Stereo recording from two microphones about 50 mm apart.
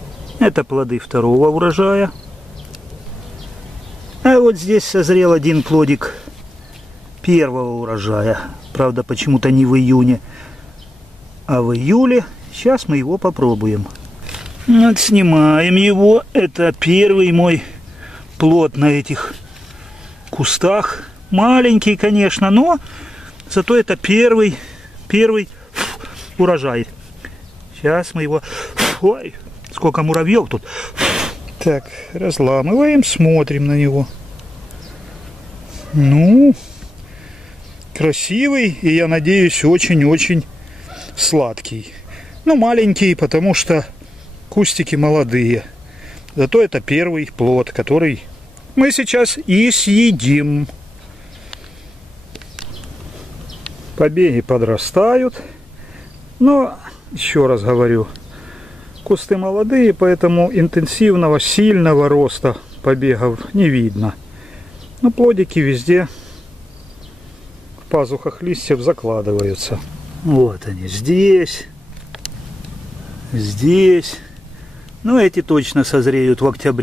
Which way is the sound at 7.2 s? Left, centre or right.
Centre.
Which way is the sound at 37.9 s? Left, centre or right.
Centre.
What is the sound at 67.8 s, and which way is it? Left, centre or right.
Speech, centre.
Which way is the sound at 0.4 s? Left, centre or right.
Centre.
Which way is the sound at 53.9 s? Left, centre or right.
Centre.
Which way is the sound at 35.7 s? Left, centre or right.
Centre.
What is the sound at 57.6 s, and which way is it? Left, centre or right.
Speech, centre.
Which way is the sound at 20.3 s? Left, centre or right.
Centre.